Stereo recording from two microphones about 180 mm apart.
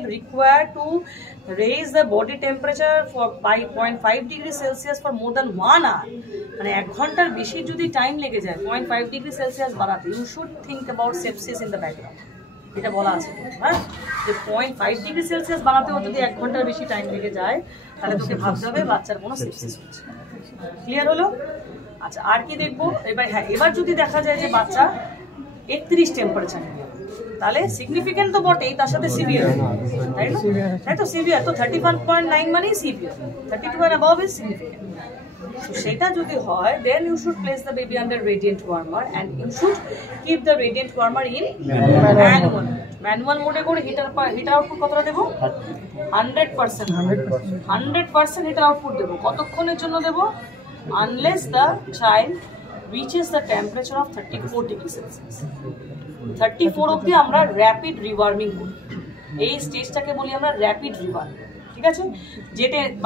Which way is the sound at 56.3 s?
25° left (ahead or behind).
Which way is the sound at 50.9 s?
20° left (ahead or behind).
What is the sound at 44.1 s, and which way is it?
A woman's voice, 15° left (ahead or behind).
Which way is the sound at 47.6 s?
20° left (ahead or behind).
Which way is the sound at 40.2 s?
15° right (ahead or behind).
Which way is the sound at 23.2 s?
15° right (ahead or behind).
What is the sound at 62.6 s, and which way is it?
A woman's voice, 25° left (ahead or behind).